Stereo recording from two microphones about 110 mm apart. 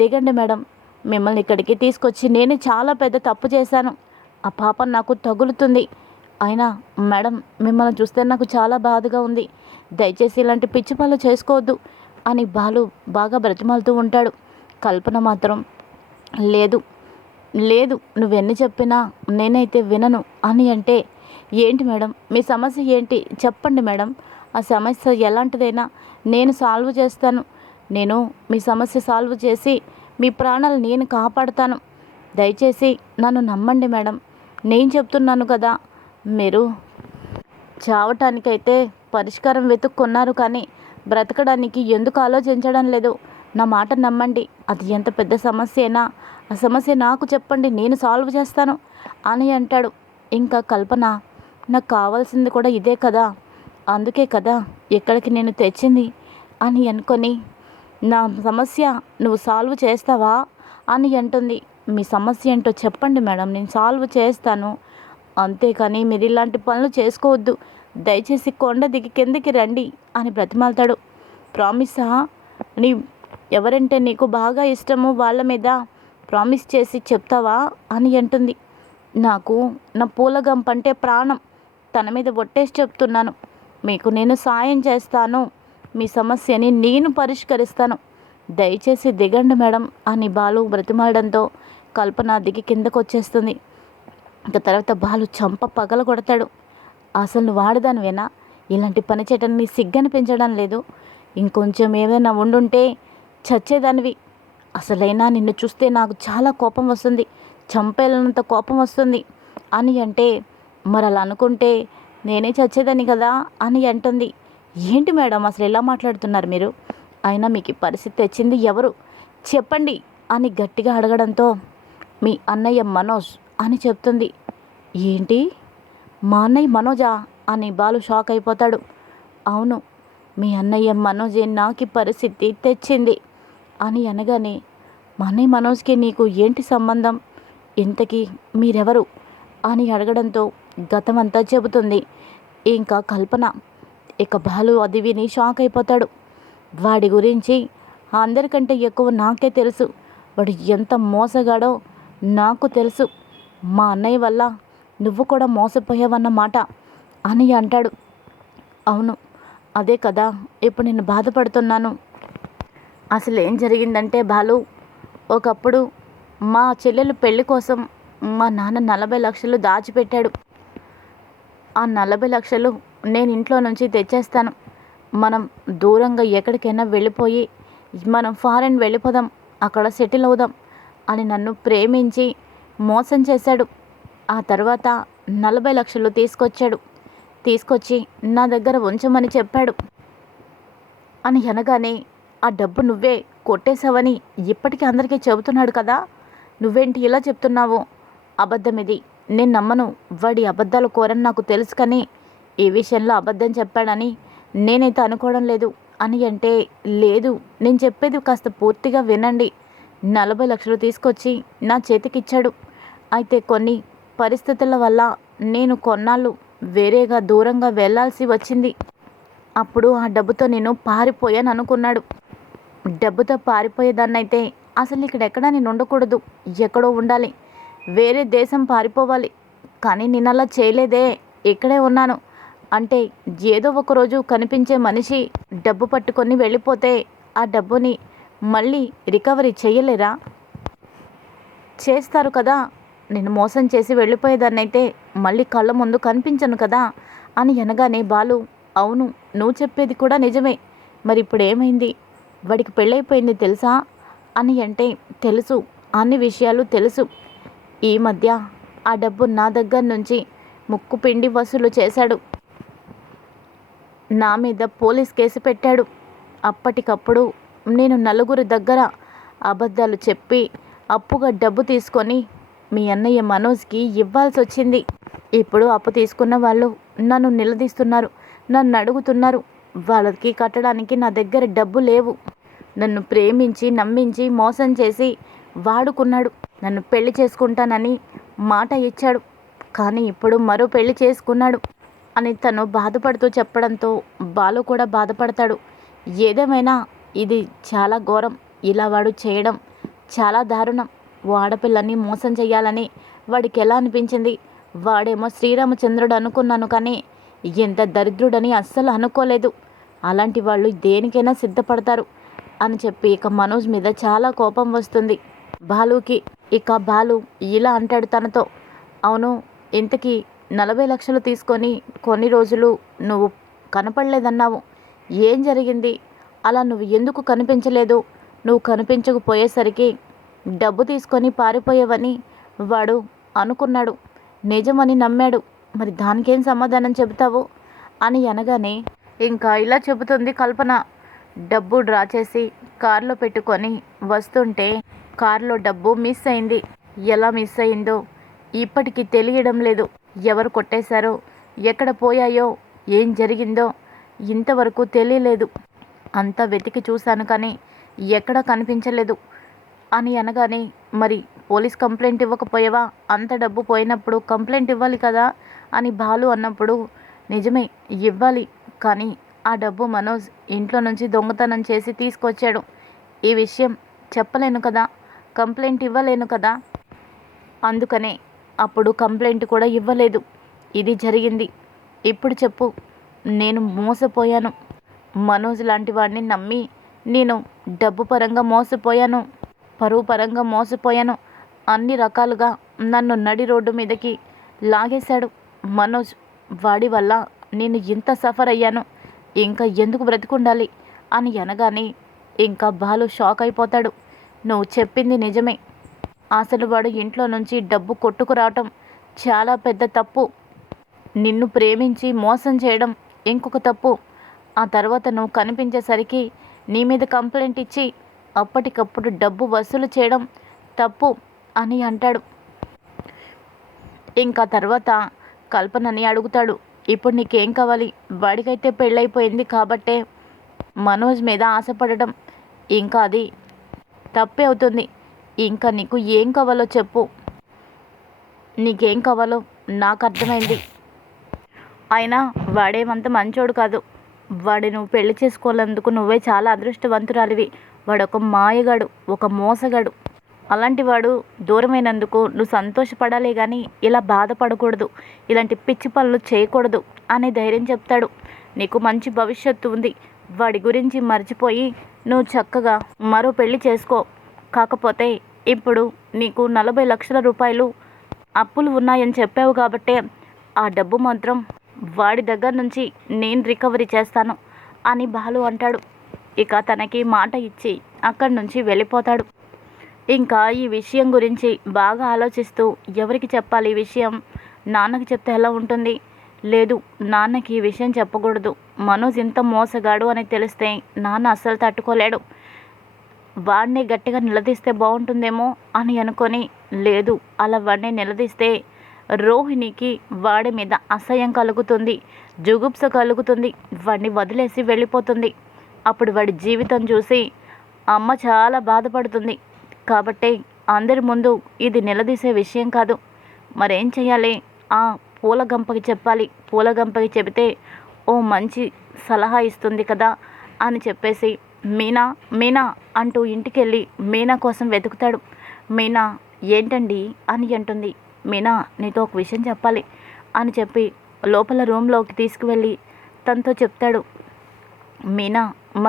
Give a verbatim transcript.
దిగండి మేడం, మిమ్మల్ని ఇక్కడికి తీసుకొచ్చి నేను చాలా పెద్ద తప్పు చేశాను. ఆ పాపం నాకు తగులుతుంది. అయినా మేడం మిమ్మల్ని చూస్తే నాకు చాలా బాధగా ఉంది. దయచేసి ఇలాంటి పిచ్చి పనులు చేసుకోవద్దు అని బాలు బాగా బ్రతిమాలుతూ ఉంటాడు. కల్పన మాత్రం లేదు లేదు నువ్వెన్ని చెప్పినా నేనైతే వినను అని అంటే, ఏంటి మేడం మీ సమస్య ఏంటి చెప్పండి మేడం, ఆ సమస్య ఎలాంటిదైనా నేను సాల్వ్ చేస్తాను. నేను మీ సమస్య సాల్వ్ చేసి మీ ప్రాణాలు నేను కాపాడుతాను. దయచేసి నన్ను నమ్మండి మేడం, నేను చెప్తున్నాను కదా. మీరు చావటానికైతే పరిష్కారం వెతుక్కున్నారు, కానీ బ్రతకడానికి ఎందుకు ఆలోచించడం లేదు. నా మాట నమ్మండి, అది ఎంత పెద్ద సమస్య అయినా ఆ సమస్య నాకు చెప్పండి, నేను సాల్వ్ చేస్తాను అని అంటాడు. ఇంకా కల్పన, నాకు కావాల్సింది కూడా ఇదే కదా, అందుకే కదా ఎక్కడికి నేను తెచ్చింది అని అనుకొని, నా సమస్య నువ్వు సాల్వ్ చేస్తావా అని అంటుంది. మీ సమస్య ఏంటో చెప్పండి మేడం, నేను సాల్వ్ చేస్తాను, అంతేకాని మీరు ఇలాంటి పనులు చేసుకోవద్దు. దయచేసి కొండ దిగి కిందకి రండి అని బ్రతిమాలుతాడు. ప్రామిసా, నీ ఎవరంటే నీకు బాగా ఇష్టమో వాళ్ళ మీద ప్రామిస్ చేసి చెప్తావా అని అంటుంది. నాకు నా పూలగంప అంటే ప్రాణం, తన మీద ఒట్టేసి చెప్తున్నాను, మీకు నేను సాయం చేస్తాను, మీ సమస్యని నేను పరిష్కరిస్తాను, దయచేసి దిగండి మేడం అని బాలు బ్రతిమాలడంతో కల్పన దిగి కిందకు వచ్చేస్తుంది. ఇంకా తర్వాత బాలు చంప పగల కొడతాడు. అసలు నువ్వు వాడదానివేనా, ఇలాంటి పని చేయడానికి సిగ్గనిపించడం లేదు, ఇంకొంచెం ఏదైనా ఉండుంటే చచ్చేదానివి. అసలైనా నిన్ను చూస్తే నాకు చాలా కోపం వస్తుంది, చంపేళ్ళనంత కోపం వస్తుంది అని అంటే, మరి అలా అనుకుంటే నేనే చచ్చేదాన్ని కదా అని అంటుంది. ఏంటి మేడం అసలు ఎలా మాట్లాడుతున్నారు మీరు, అయినా మీకు పరిస్థితి తెచ్చింది ఎవరు చెప్పండి అని గట్టిగా అడగడంతో, మీ అన్నయ్య మనోజ్ అని చెప్తుంది. ఏంటి మా అన్నయ్య మనోజా అని బాలు షాక్ అయిపోతాడు. అవును, మీ అన్నయ్య మనోజే నాకు పరిస్థితి తెచ్చింది అని అనగానే, మా అన్నయ్య మనోజ్కి నీకు ఏంటి సంబంధం, ఇంతకీ మీరెవరు అని అడగడంతో గతమంతా చెబుతుంది ఇంకా కల్పన. ఇక బాలు అది విని షాక్ అయిపోతాడు. వాడి గురించి అందరికంటే ఎక్కువ నాకే తెలుసు, వాడు ఎంత మోసగాడో నాకు తెలుసు, మా అన్నయ్య వల్ల నువ్వు కూడా మోసపోయావన్నమాట అని అంటాడు. అవును, అదే కదా ఇప్పుడు నేను బాధపడుతున్నాను. అసలు ఏం జరిగిందంటే బాలు, ఒకప్పుడు మా చెల్లెలు పెళ్లి కోసం మా నాన్న నలభై లక్షలు దాచిపెట్టాడు. ఆ నలభై లక్షలు నేను ఇంట్లో నుంచి తెచ్చేస్తాను, మనం దూరంగా ఎక్కడికైనా వెళ్ళిపోయి మనం ఫారెన్ వెళ్ళిపోదాం, అక్కడ సెటిల్ అవుదాం అని నన్ను ప్రేమించి మోసం చేశాడు. ఆ తర్వాత నలభై లక్షలు తీసుకొచ్చాడు, తీసుకొచ్చి నా దగ్గర ఉంచమని చెప్పాడు అని అనగానే, ఆ డబ్బు నువ్వే కొట్టేశావని ఇప్పటికీ అందరికీ చెబుతున్నాడు కదా, నువ్వేంటి ఇలా చెప్తున్నావు, అబద్ధం ఇది, నేను నమ్మను, వాడి అబద్ధాలు కోరని నాకు తెలుసు, కానీ ఈ విషయంలో అబద్ధం చెప్పాడని నేనైతే అనుకోవడం లేదు అని అంటే, లేదు నేను చెప్పేది కాస్త పూర్తిగా వినండి, నలభై లక్షలు తీసుకొచ్చి నా చేతికిచ్చాడు, అయితే కొన్ని పరిస్థితుల వల్ల నేను కొన్నాళ్ళు వేరేగా దూరంగా వెళ్ళాల్సి వచ్చింది, అప్పుడు ఆ డబ్బుతో నేను పారిపోయాను అనుకున్నాడు. డబ్బుతో పారిపోయేదాన్నైతే అసలు ఇక్కడ ఎక్కడా నేను ఉండకూడదు, ఎక్కడో ఉండాలి, వేరే దేశం పారిపోవాలి, కానీ నేను అలా చేయలేదే, ఇక్కడే ఉన్నాను. అంటే ఏదో ఒకరోజు కనిపించే మనిషి డబ్బు పట్టుకొని వెళ్ళిపోతే ఆ డబ్బుని మళ్ళీ రికవరీ చేయలేరా, చేస్తారు కదా, నేను మోసం చేసి వెళ్ళిపోయేదాన్నైతే మళ్ళీ కళ్ళ ముందు కనిపించను కదా అని అనగానే బాలు, అవును నువ్వు చెప్పేది కూడా నిజమే, మరి ఇప్పుడు ఏమైంది, వాడికి పెళ్ళైపోయింది తెలుసా అని అంటే, తెలుసు, అన్ని విషయాలు తెలుసు, ఈ మధ్య ఆ డబ్బు నా దగ్గర నుంచి ముక్కు పిండి వసూలు చేశాడు, నా మీద పోలీస్ కేసు పెట్టాడు, అప్పటికప్పుడు నేను నలుగురి దగ్గర అబద్ధాలు చెప్పి అప్పుగా డబ్బు తీసుకొని మీ అన్నయ్య మనోజ్కి ఇవ్వాల్సి వచ్చింది. ఇప్పుడు అప్పు తీసుకున్న వాళ్ళు నన్ను నిలదీస్తున్నారు, నన్ను అడుగుతున్నారు. వాళ్ళకి కట్టడానికి నా దగ్గర డబ్బు లేవు. నన్ను ప్రేమించి నమ్మించి మోసం చేసి వాడుకున్నాడు. నన్ను పెళ్లి చేసుకుంటానని మాట ఇచ్చాడు, కానీ ఇప్పుడు మరో పెళ్లి చేసుకున్నాడు అని తను బాధపడుతూ చెప్పడంతో బాలు కూడా బాధపడతాడు. ఏదేమైనా ఇది చాలా ఘోరం. ఇలా వాడు చేయడం చాలా దారుణం. ఓ ఆడపిల్లని మోసం చేయాలని వాడికి ఎలా అనిపించింది? వాడేమో శ్రీరామచంద్రుడు అనుకున్నాను, కానీ ఎంత దరిద్రుడని అస్సలు అనుకోలేదు. అలాంటి వాళ్ళు దేనికైనా సిద్ధపడతారు అని చెప్పి ఇక మనోజ్ మీద చాలా కోపం వస్తుంది బాలుకి. ఇక బాలు ఇలా అంటాడు తనతో, అవును, ఇంతకీ నలభై లక్షలు తీసుకొని కొన్ని రోజులు నువ్వు కనపడలేదన్నావు. ఏం జరిగింది? అలా నువ్వు ఎందుకు కనిపించలేదు? నువ్వు కనిపించకపోయేసరికి డబ్బు తీసుకొని పారిపోయేవని వాడు అనుకున్నాడు, నిజమని నమ్మాడు. మరి దానికేం సమాధానం చెబుతావు అని అనగానే ఇంకా ఇలా చెబుతుంది కల్పన. డబ్బు డ్రా చేసి కారులో పెట్టుకొని వస్తుంటే కారులో డబ్బు మిస్ అయింది. ఎలా మిస్ అయిందో ఇప్పటికీ తెలియడం లేదు. ఎవరు కొట్టేశారో, ఎక్కడ పోయాయో, ఏం జరిగిందో ఇంతవరకు తెలియలేదు. అంతా వెతికి చూశాను కానీ ఎక్కడా కనిపించలేదు అని అనగానే, మరి పోలీస్ కంప్లైంట్ ఇవ్వకపోయావా? అంత డబ్బు పోయినప్పుడు కంప్లైంట్ ఇవ్వాలి కదా అని బాలు అన్నప్పుడు, నిజమే ఇవ్వాలి, కానీ ఆ డబ్బు మనోజ్ ఇంట్లో నుంచి దొంగతనం చేసి తీసుకొచ్చాడు. ఈ విషయం చెప్పలేను కదా, కంప్లైంట్ ఇవ్వలేను కదా, అందుకనే అప్పుడు కంప్లైంట్ కూడా ఇవ్వలేదు. ఇది జరిగింది. ఇప్పుడు చెప్పు, నేను మోసపోయాను. మనోజ్ లాంటి వాడిని నమ్మి నేను డబ్బు పరంగా మోసపోయాను, పరువు పరంగా మోసపోయాను. అన్ని రకాలుగా నన్ను నడి రోడ్డు మీదకి లాగేశాడు మనోజ్. వాడి వల్ల నేను ఇంత సఫర్ అయ్యాను, ఇంకా ఎందుకు బ్రతికుండాలి అని అనగానే ఇంకా బాలు షాక్ అయిపోతాడు. నువ్వు చెప్పింది నిజమే. అసలు వాడు ఇంట్లో నుంచి డబ్బు కొట్టుకురావటం చాలా పెద్ద తప్పు. నిన్ను ప్రేమించి మోసం చేయడం ఇంకొక తప్పు. ఆ తర్వాత నువ్వు కనిపించేసరికి నీ మీద కంప్లైంట్ ఇచ్చి అప్పటికప్పుడు డబ్బు వసూలు చేయడం తప్పు అని అంటాడు. ఇంకా తర్వాత కల్పనని అడుగుతాడు, ఇప్పుడు నీకేం కావాలి? వాడికైతే పెళ్ళైపోయింది కాబట్టే మనోజ్ మీద ఆశపడడం ఇంకా అది తప్పే అవుతుంది. ఇంకా నీకు ఏం కావాలో చెప్పు. నీకేం కావాలో నాకు అర్థమైంది. అయినా వాడేమంత మంచోడు కాదు. వాడి నువ్వు పెళ్లి చేసుకోవాలందుకు నువ్వే చాలా అదృష్టవంతురాలివి. వాడు ఒక మాయగాడు, ఒక మోసగాడు. అలాంటి వాడు దూరమైనందుకు నువ్వు సంతోషపడాలే కానీ ఇలా బాధపడకూడదు, ఇలాంటి పిచ్చి పనులు చేయకూడదు అనే ధైర్యం చెప్తాడు. నీకు మంచి భవిష్యత్తు ఉంది. వాడి గురించి మర్చిపోయి నువ్వు చక్కగా మరో పెళ్లి చేసుకో. కాకపోతే ఇప్పుడు నీకు నలభై లక్షల రూపాయలు అప్పులు ఉన్నాయని చెప్పావు కాబట్టే ఆ డబ్బు మాత్రం వాడి దగ్గర నుంచి నేను రికవరీ చేస్తాను అని బాలు అంటాడు. ఇక తనకి మాట ఇచ్చి అక్కడి నుంచి వెళ్ళిపోతాడు. ఇంకా ఈ విషయం గురించి బాగా ఆలోచిస్తూ ఎవరికి చెప్పాలి ఈ విషయం? నాన్నకి చెప్తే ఎలా ఉంటుంది? లేదు, నాన్నకి ఈ విషయం చెప్పకూడదు. మనోజ్ ఇంత మోసగాడు అని తెలిస్తే నాన్న అస్సలు తట్టుకోలేడు. వాడిని గట్టిగా నిలదీస్తే బాగుంటుందేమో అని అనుకొని, లేదు అలా వాడిని నిలదీస్తే రోహిణికి వాడి మీద అసహ్యం కలుగుతుంది, జుగుప్స కలుగుతుంది, వాడిని వదిలేసి వెళ్ళిపోతుంది. అప్పుడు వాడి జీవితం చూసి అమ్మ చాలా బాధపడుతుంది. కాబట్టి అందరి ముందు ఇది నిలదీసే విషయం కాదు. మరేం చేయాలి? ఆ పూల గంపకి చెప్పాలి. పూల గంపకి చెబితే ఓ మంచి సలహా ఇస్తుంది కదా అని చెప్పేసి మీనా మీనా అంటూ ఇంటికి వెళ్ళి మీనా కోసం వెతుకుతాడు. మీనా ఏంటండి అని అంటుంది. మీనా నీతో ఒక విషయం చెప్పాలి అని చెప్పి లోపల రూమ్లోకి తీసుకువెళ్ళి తనతో చెప్తాడు. మీనా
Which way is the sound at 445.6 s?
5° left (ahead or behind).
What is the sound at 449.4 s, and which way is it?
A woman's voice, 20° left (ahead or behind).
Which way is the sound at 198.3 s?
45° left (ahead or behind).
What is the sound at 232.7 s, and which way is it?
Speech, 45° left (ahead or behind).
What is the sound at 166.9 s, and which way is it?
A woman's voice, 45° left (ahead or behind).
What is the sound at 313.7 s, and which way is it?
A woman's voice, 55° left (ahead or behind).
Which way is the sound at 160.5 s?
70° left (ahead or behind).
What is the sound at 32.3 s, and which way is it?
A woman's voice, 70° left (ahead or behind).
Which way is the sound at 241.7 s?
35° left (ahead or behind).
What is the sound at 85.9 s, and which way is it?
A woman's voice, 70° left (ahead or behind).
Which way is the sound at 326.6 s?
40° left (ahead or behind).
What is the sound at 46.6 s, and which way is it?
Speech, 65° left (ahead or behind).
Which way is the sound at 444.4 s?
20° left (ahead or behind).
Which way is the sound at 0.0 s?
70° left (ahead or behind).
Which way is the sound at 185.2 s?
35° left (ahead or behind).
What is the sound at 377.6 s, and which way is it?
A woman's voice, 30° left (ahead or behind).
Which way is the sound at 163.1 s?
30° left (ahead or behind).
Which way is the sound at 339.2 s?
30° left (ahead or behind).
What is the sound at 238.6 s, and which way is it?
Speech, 45° left (ahead or behind).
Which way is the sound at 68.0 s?
70° left (ahead or behind).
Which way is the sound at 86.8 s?
85° left.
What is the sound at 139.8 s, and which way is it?
Speech, 75° left (ahead or behind).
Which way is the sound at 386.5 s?
30° left (ahead or behind).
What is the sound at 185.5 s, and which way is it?
A woman's voice, 55° left (ahead or behind).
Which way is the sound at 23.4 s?
70° left (ahead or behind).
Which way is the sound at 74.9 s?
45° left (ahead or behind).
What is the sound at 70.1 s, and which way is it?
A woman's voice, 65° left (ahead or behind).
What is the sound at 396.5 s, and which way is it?
A woman's voice, 30° left (ahead or behind).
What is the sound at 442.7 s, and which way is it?
Speech, centre (ahead or behind).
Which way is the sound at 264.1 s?
40° left (ahead or behind).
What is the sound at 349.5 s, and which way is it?
A woman's voice, 30° left (ahead or behind).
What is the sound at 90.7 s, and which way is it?
A woman's voice, 50° left (ahead or behind).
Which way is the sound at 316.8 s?
35° left (ahead or behind).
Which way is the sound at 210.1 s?
45° left (ahead or behind).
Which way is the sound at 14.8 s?
70° left (ahead or behind).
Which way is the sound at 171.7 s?
40° left (ahead or behind).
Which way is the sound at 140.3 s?
60° left (ahead or behind).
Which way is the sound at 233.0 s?
40° left (ahead or behind).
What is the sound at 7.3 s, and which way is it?
Speech, 45° left (ahead or behind).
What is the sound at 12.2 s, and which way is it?
A woman's voice, 70° left (ahead or behind).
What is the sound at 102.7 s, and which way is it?
A woman's voice, 65° left (ahead or behind).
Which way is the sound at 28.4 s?
55° left (ahead or behind).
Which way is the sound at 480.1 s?
15° left (ahead or behind).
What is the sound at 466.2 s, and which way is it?
A woman's voice, 15° left (ahead or behind).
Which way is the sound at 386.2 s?
20° left (ahead or behind).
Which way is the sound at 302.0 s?
35° left (ahead or behind).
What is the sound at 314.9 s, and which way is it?
A woman's voice, 60° left (ahead or behind).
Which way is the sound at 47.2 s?
45° left (ahead or behind).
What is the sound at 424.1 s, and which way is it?
A woman's voice, 30° left (ahead or behind).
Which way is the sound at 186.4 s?
40° left (ahead or behind).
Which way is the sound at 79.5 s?
40° left (ahead or behind).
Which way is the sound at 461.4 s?
15° left (ahead or behind).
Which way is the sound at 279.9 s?
35° left (ahead or behind).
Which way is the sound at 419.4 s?
30° left (ahead or behind).